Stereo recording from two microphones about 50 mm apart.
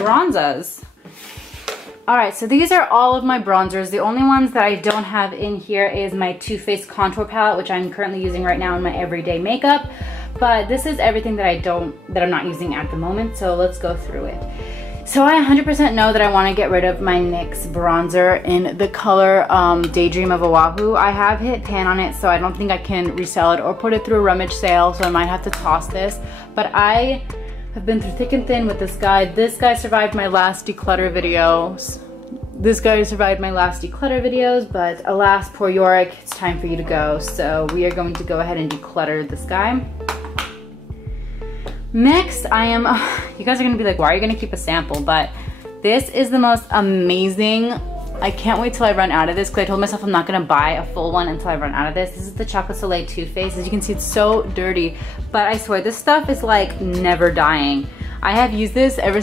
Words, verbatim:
Bronzers. All right, so these are all of my bronzers. The only ones that I don't have in here is my Too Faced contour palette, which I'm currently using right now in my everyday makeup. But this is everything that I don't, that I'm not using at the moment. So let's go through it. So I one hundred percent know that I want to get rid of my N Y X bronzer in the color um, Daydream of Oahu. I have hit pan on it, so I don't think I can resell it or put it through a rummage sale, so I might have to toss this. But I have been through thick and thin with this guy. This guy survived my last declutter videos. This guy survived my last declutter videos, but alas, poor Yorick, it's time for you to go. So we are going to go ahead and declutter this guy. Next, I am, oh, you guys are gonna be like, why are you gonna keep a sample? But this is the most amazing, I can't wait till I run out of this, because I told myself I'm not gonna buy a full one until I run out of this. This is the Chocolate Soleil Too Faced. As you can see, it's so dirty, but I swear this stuff is like never dying. I have used this ever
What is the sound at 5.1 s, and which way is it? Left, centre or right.
Speech, left.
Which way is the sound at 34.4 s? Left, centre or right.
Left.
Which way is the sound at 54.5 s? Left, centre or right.
Left.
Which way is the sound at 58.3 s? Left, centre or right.
Centre.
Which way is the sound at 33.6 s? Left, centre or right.
Left.